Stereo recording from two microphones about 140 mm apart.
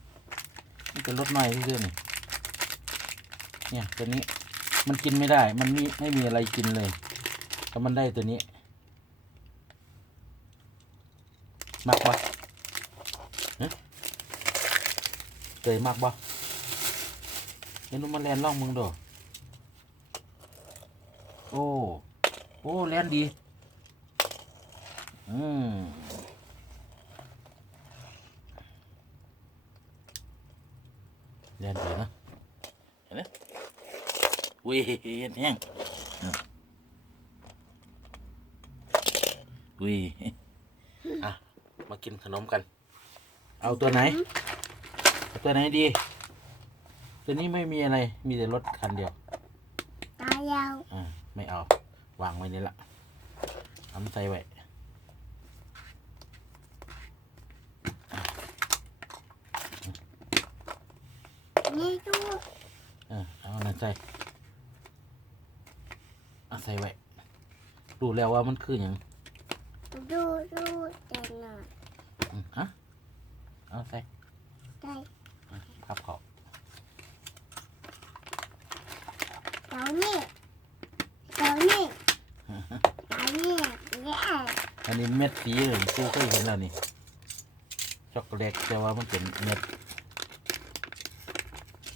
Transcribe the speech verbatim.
มันเป็นรสหน่อยเพื่อนเนี่ยตัวนี้มันกินไม่ได้มันไม่ไม่มีอะไรกินเลยแต่มันได้ตัวนี้มากบ่เตยมากบ่เห็นมันแลนล่องมึงดอกโอ้โอ้แลนดีอืมแลนดีนะเห็นไหมอุ้ยแห้งอุ้ยอ่ะมากินขนมกันเอาตัวไหนเอาตัวไหนดีตัวนี้ไม่มีอะไรมีแต่รถคันเดียวตายาวอ่าไม่เอาวางไว้นี่ละเอาใส่ไว้นี่ดูเออเอานั่นใส่เอาใส่ไว้ดูแล้วว่ามันคืออย่างดูดูแต่หน่อยฮะเอาใส่ใส่พับเขาเจ้านี่เจ้านี่เจ้านี่อันนี้เม็ดสีเลยกูเคยเห็นแล้วนี่ช็อกโกแลตแต่ว่ามันเป็นเม็ด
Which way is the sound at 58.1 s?
10° right (ahead or behind).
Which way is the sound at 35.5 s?
30° left (ahead or behind).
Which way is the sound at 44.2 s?
10° left (ahead or behind).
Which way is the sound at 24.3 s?
25° left (ahead or behind).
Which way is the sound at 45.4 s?
55° right (ahead or behind).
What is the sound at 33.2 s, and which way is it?
Crumpling, 20° left (ahead or behind).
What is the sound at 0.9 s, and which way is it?
Crumpling, 15° right (ahead or behind).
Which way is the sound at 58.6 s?
20° right (ahead or behind).